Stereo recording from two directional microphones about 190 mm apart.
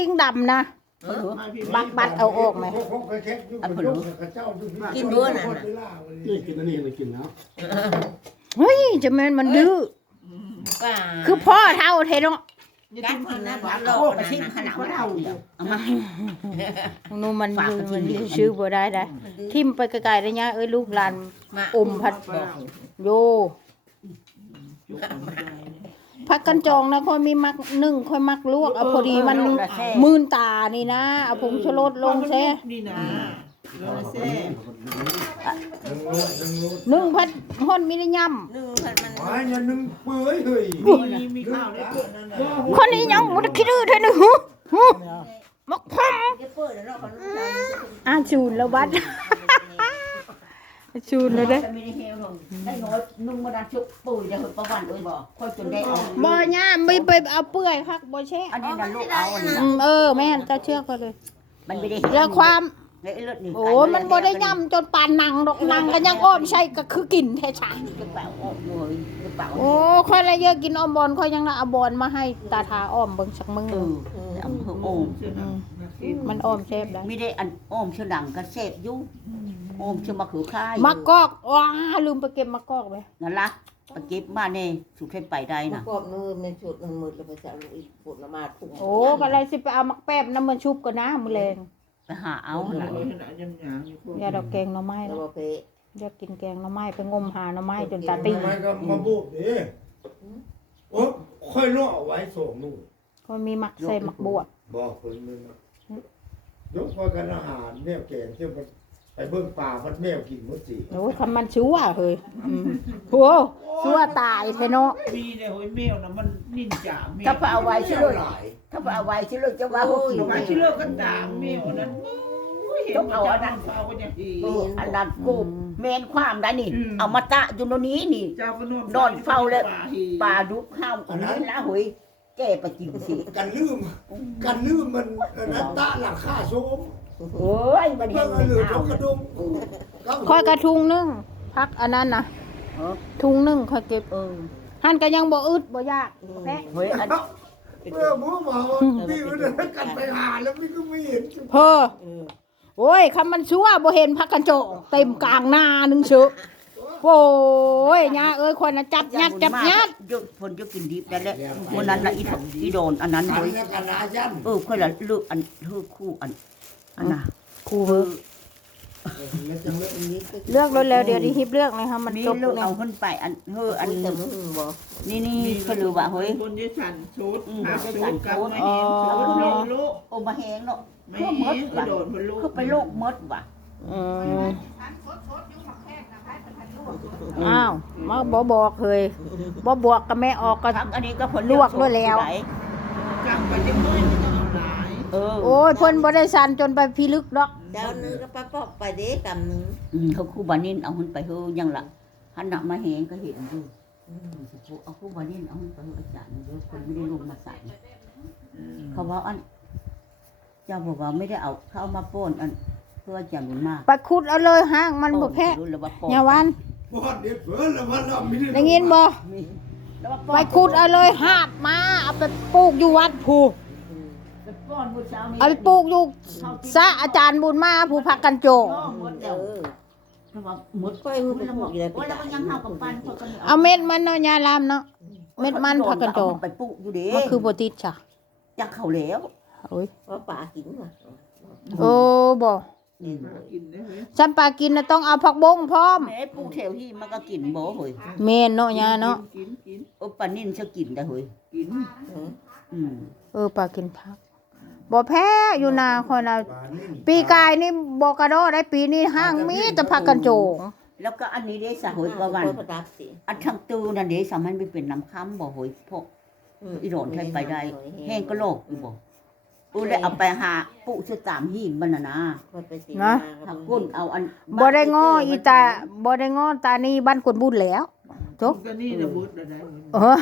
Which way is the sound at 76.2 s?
30° left (ahead or behind).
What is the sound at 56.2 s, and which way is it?
A woman's voice, 45° left (ahead or behind).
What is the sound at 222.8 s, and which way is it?
Speech, 35° left (ahead or behind).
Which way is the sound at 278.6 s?
55° right (ahead or behind).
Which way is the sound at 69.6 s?
45° left (ahead or behind).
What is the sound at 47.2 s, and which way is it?
Babbling, 5° right (ahead or behind).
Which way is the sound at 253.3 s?
15° left (ahead or behind).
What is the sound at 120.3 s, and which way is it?
A woman's voice, 55° right (ahead or behind).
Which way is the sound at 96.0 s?
35° left (ahead or behind).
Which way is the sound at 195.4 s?
20° left (ahead or behind).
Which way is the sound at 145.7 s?
15° left (ahead or behind).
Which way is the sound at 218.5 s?
40° left (ahead or behind).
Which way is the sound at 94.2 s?
35° left (ahead or behind).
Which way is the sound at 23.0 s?
30° left (ahead or behind).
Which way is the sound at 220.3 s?
35° left (ahead or behind).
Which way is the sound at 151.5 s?
30° left (ahead or behind).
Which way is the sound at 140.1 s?
35° left (ahead or behind).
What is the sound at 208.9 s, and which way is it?
A woman's voice, 15° right (ahead or behind).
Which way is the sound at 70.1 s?
40° left (ahead or behind).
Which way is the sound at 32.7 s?
35° right (ahead or behind).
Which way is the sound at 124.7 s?
10° right (ahead or behind).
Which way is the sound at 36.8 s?
25° left (ahead or behind).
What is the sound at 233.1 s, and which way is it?
A child's voice, 25° left (ahead or behind).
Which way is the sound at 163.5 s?
45° right (ahead or behind).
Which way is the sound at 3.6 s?
Centre (ahead or behind).